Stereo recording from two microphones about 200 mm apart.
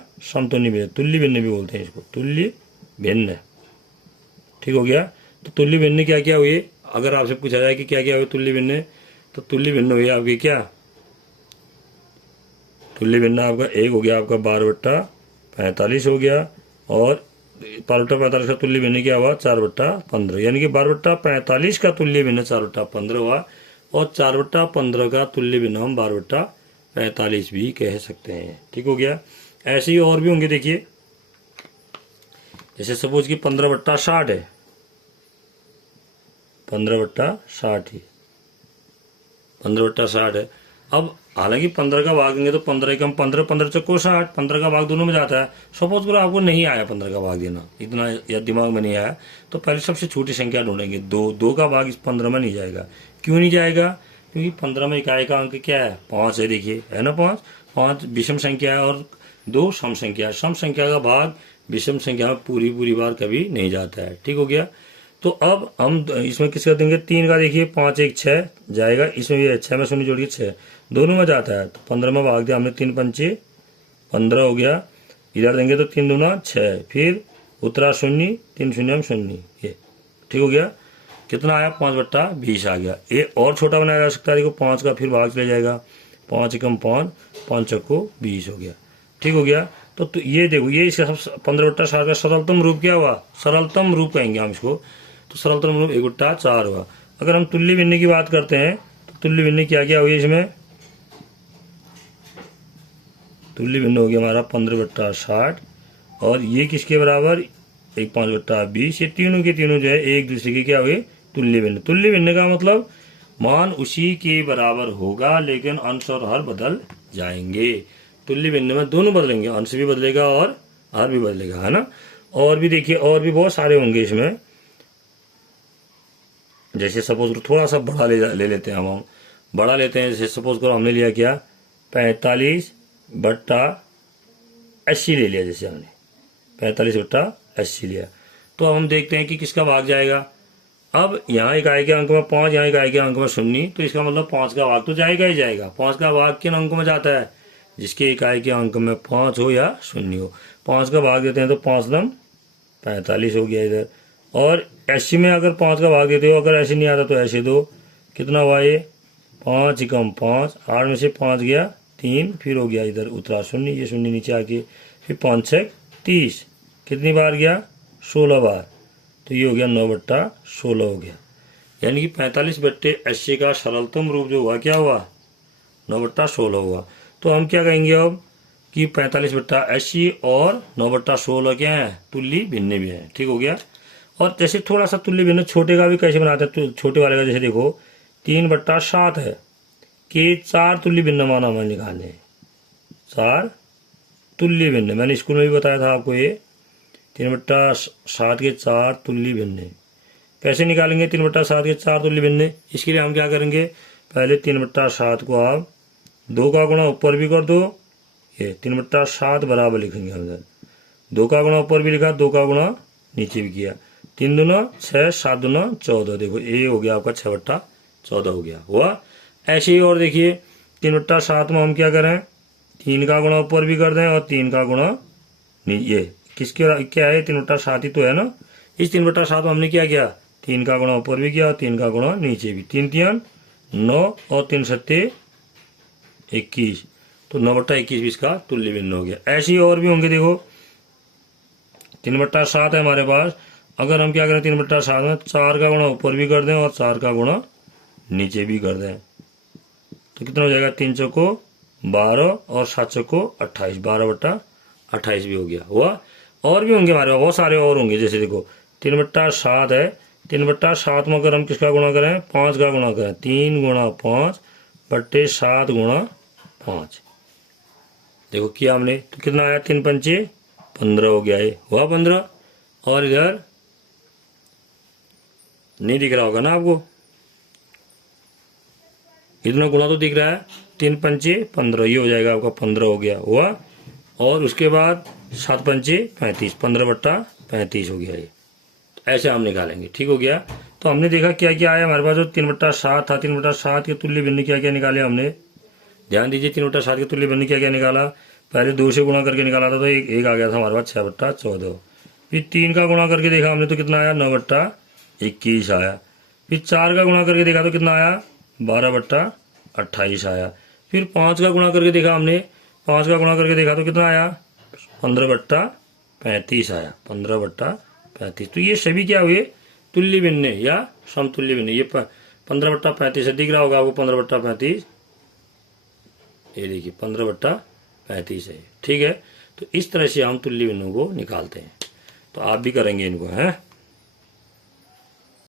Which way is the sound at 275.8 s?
55° right (ahead or behind).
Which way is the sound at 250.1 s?
50° right (ahead or behind).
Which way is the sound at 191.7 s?
45° right (ahead or behind).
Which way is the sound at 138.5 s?
60° right (ahead or behind).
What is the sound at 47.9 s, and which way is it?
Speech, 55° right (ahead or behind).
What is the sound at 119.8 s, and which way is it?
Speech, 55° right (ahead or behind).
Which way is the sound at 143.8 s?
50° right (ahead or behind).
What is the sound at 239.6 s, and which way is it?
Speech, 55° right (ahead or behind).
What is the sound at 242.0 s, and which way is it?
Speech, 50° right (ahead or behind).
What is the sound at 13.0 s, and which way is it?
Speech, 55° right (ahead or behind).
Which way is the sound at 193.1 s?
50° right (ahead or behind).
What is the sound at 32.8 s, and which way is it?
Speech, 50° right (ahead or behind).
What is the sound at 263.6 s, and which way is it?
Speech, 50° right (ahead or behind).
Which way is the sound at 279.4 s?
55° right (ahead or behind).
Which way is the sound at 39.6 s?
55° right (ahead or behind).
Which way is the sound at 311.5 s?
60° right (ahead or behind).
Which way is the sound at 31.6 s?
35° right (ahead or behind).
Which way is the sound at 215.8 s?
50° right (ahead or behind).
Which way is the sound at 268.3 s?
55° right (ahead or behind).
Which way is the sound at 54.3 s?
45° right (ahead or behind).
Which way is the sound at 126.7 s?
50° right (ahead or behind).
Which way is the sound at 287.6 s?
55° right (ahead or behind).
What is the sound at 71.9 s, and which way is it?
Speech, 50° right (ahead or behind).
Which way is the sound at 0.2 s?
45° right (ahead or behind).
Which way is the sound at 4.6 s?
45° right (ahead or behind).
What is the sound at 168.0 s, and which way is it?
Speech, 45° right (ahead or behind).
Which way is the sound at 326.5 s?
55° right (ahead or behind).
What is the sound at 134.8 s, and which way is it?
Speech, 45° right (ahead or behind).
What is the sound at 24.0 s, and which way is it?
Speech, 50° right (ahead or behind).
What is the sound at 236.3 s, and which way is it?
Speech, 50° right (ahead or behind).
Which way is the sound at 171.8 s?
60° right (ahead or behind).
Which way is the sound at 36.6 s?
50° right (ahead or behind).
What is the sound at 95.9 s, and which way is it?
Speech, 55° right (ahead or behind).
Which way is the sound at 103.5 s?
50° right (ahead or behind).